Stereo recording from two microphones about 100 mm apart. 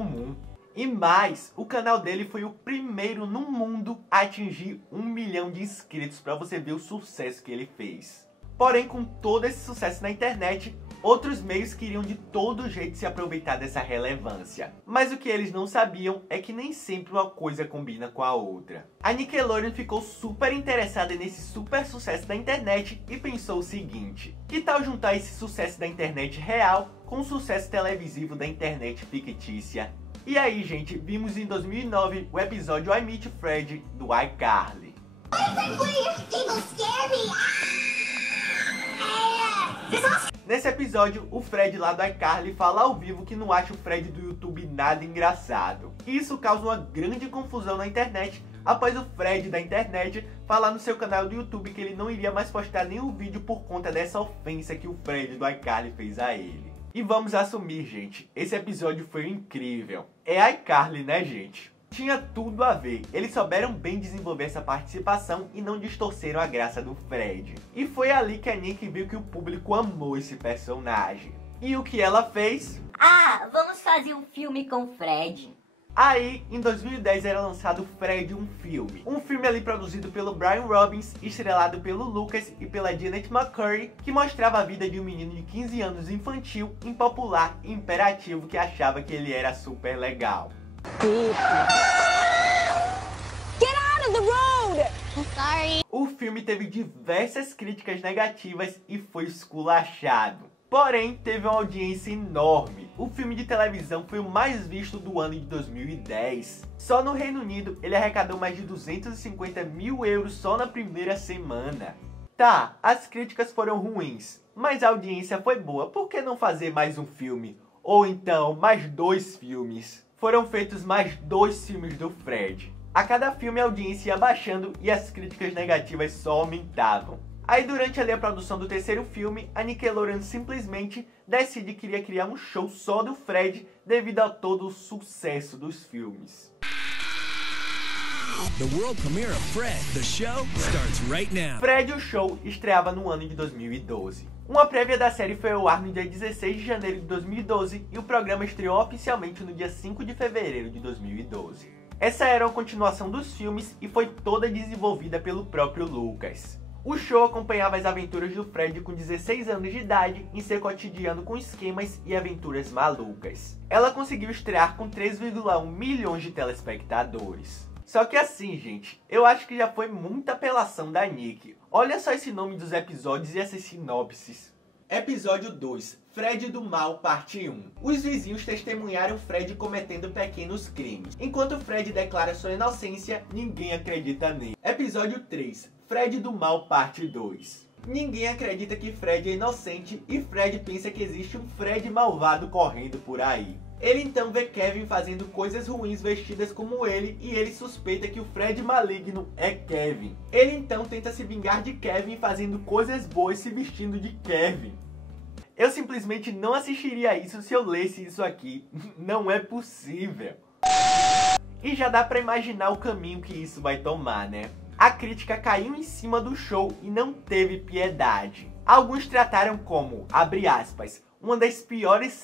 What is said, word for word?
comum. E mais, o canal dele foi o primeiro no mundo a atingir um milhão de inscritos, para você ver o sucesso que ele fez. Porém, com todo esse sucesso na internet, outros meios queriam de todo jeito se aproveitar dessa relevância. Mas o que eles não sabiam é que nem sempre uma coisa combina com a outra. A Nickelodeon ficou super interessada nesse super sucesso da internet e pensou o seguinte: que tal juntar esse sucesso da internet real com o sucesso televisivo da internet fictícia? E aí, gente, vimos em dois mil e nove o episódio I Meet Fred do iCarly. Nesse episódio, o Fred lá do iCarly fala ao vivo que não acha o Fred do YouTube nada engraçado. Isso causa uma grande confusão na internet, após o Fred da internet falar no seu canal do YouTube que ele não iria mais postar nenhum vídeo por conta dessa ofensa que o Fred do iCarly fez a ele. E vamos assumir, gente, esse episódio foi incrível. É iCarly, né, gente? Tinha tudo a ver, eles souberam bem desenvolver essa participação e não distorceram a graça do Fred. E foi ali que a Nick viu que o público amou esse personagem. E o que ela fez? Ah, vamos fazer um filme com o Fred. Aí, em dois mil e dez era lançado Fred, um filme. Um filme ali produzido pelo Brian Robbins, estrelado pelo Lucas e pela Janet McCurry, que mostrava a vida de um menino de quinze anos infantil, impopular e imperativo que achava que ele era super legal. Get out of the road! I'm sorry. O filme teve diversas críticas negativas e foi esculachado. Porém, teve uma audiência enorme. O filme de televisão foi o mais visto do ano de dois mil e dez. Só no Reino Unido, ele arrecadou mais de duzentos e cinquenta mil euros só na primeira semana. Tá, as críticas foram ruins, mas a audiência foi boa. Por que não fazer mais um filme? Ou então, mais dois filmes? Foram feitos mais dois filmes do Fred. A cada filme a audiência ia baixando e as críticas negativas só aumentavam. Aí durante ali a produção do terceiro filme, a Nickelodeon simplesmente decide que iria criar um show só do Fred devido a todo o sucesso dos filmes. The world premiere of Fred, the show starts right now. Fred, o show, estreava no ano de dois mil e doze. Uma prévia da série foi ao ar no dia dezesseis de janeiro de dois mil e doze e o programa estreou oficialmente no dia cinco de fevereiro de dois mil e doze. Essa era uma continuação dos filmes e foi toda desenvolvida pelo próprio Lucas. O show acompanhava as aventuras do Fred com dezesseis anos de idade em seu cotidiano com esquemas e aventuras malucas. Ela conseguiu estrear com três vírgula um milhões de telespectadores. Só que assim, gente, eu acho que já foi muita apelação da Nick. Olha só esse nome dos episódios e essas sinopses. Episódio dois, Fred do Mal, parte um. Os vizinhos testemunharam Fred cometendo pequenos crimes. Enquanto Fred declara sua inocência, ninguém acredita nele. Episódio três, Fred do Mal, parte dois. Ninguém acredita que Fred é inocente e Fred pensa que existe um Fred malvado correndo por aí. Ele então vê Kevin fazendo coisas ruins vestidas como ele e ele suspeita que o Fred maligno é Kevin. Ele então tenta se vingar de Kevin fazendo coisas boas se vestindo de Kevin. Eu simplesmente não assistiria isso se eu lesse isso aqui. Não é possível. E já dá pra imaginar o caminho que isso vai tomar, né? A crítica caiu em cima do show e não teve piedade. Alguns trataram como, abre aspas, uma das piores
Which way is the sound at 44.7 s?
5° right (ahead or behind).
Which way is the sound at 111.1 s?
Centre (ahead or behind).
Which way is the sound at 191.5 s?
60° left (ahead or behind).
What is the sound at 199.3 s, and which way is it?
A man's voice, 60° left (ahead or behind).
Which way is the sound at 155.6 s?
5° right (ahead or behind).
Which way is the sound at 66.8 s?
5° right (ahead or behind).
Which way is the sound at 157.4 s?
15° right (ahead or behind).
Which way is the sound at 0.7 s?
Centre (ahead or behind).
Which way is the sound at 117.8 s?
Centre (ahead or behind).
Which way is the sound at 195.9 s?
80° left.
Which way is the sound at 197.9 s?
80° left.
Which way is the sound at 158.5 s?
15° right (ahead or behind).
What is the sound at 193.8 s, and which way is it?
Speech, 90° left.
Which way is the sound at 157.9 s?
Centre (ahead or behind).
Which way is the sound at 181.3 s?
90° left.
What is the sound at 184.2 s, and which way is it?
A man's voice, 75° left (ahead or behind).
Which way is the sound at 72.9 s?
10° left (ahead or behind).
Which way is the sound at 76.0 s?
5° left (ahead or behind).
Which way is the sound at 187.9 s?
90° left.